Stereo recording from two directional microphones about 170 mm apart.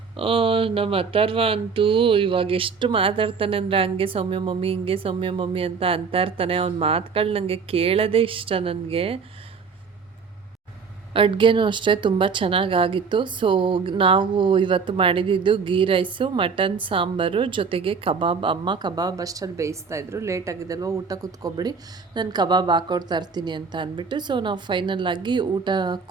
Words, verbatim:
ಆಹ್, ನಮ್ಮ ಅಥರ್ವ ಅಂತೂ ಇವಾಗ ಎಷ್ಟು ಮಾತಾಡ್ತಾನೆ ಅಂದರೆ ಹಂಗೆ ಸೌಮ್ಯ ಮಮ್ಮಿ, ಹಿಂಗೆ ಸೌಮ್ಯ ಮಮ್ಮಿ ಅಂತ ಅಂತ ಇರ್ತಾನೆ. ಅವ್ನ ಮಾತುಗಳು ನನಗೆ ಕೇಳೋದೇ ಇಷ್ಟ ನನಗೆ. ಅಡುಗೆನೂ ಅಷ್ಟೇ ತುಂಬ ಚೆನ್ನಾಗಾಗಿತ್ತು. ಸೊ ನಾವು ಇವತ್ತು ಮಾಡಿದ್ದು ಗೀ ರೈಸು, ಮಟನ್ ಸಾಂಬಾರು ಜೊತೆಗೆ ಕಬಾಬ್. ಅಮ್ಮ ಕಬಾಬ್ ಅಷ್ಟರಲ್ಲಿ ಬೇಯಿಸ್ತಾಯಿದ್ರು. ಲೇಟ್ ಆಗಿದಲ್ವ, ಊಟ ಕೂತ್ಕೊಬಿಡಿ, ನಾನು ಕಬಾಬ್ ಹಾಕ್ಕೊಡ್ತಾ ಇರ್ತೀನಿ ಅಂತ ಅಂದ್ಬಿಟ್ಟು. ಸೊ ನಾವು ಫೈನಲ್ ಆಗಿ ಊಟ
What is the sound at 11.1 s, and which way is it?
A woman's voice, 30° right (ahead or behind).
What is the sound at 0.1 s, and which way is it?
Speech, 30° right (ahead or behind).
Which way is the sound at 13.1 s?
30° right (ahead or behind).